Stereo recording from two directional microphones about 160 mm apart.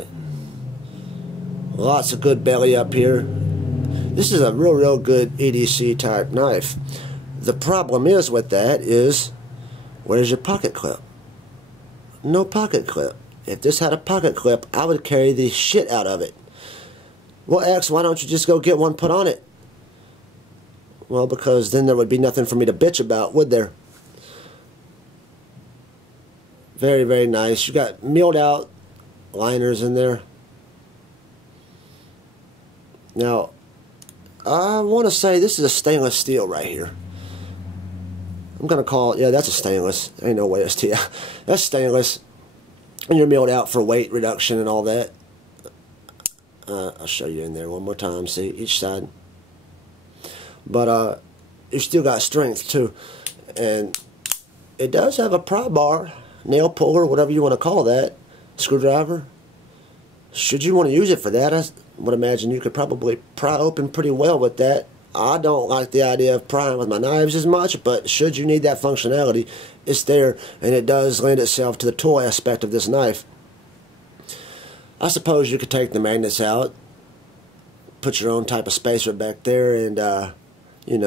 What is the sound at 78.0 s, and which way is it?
Speech, 35° right (ahead or behind).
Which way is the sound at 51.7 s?
35° right (ahead or behind).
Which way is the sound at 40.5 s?
35° right (ahead or behind).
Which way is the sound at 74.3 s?
35° right (ahead or behind).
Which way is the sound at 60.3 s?
35° right (ahead or behind).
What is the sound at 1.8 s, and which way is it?
Speech, 35° right (ahead or behind).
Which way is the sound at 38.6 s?
35° right (ahead or behind).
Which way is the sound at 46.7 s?
35° right (ahead or behind).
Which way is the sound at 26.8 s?
35° right (ahead or behind).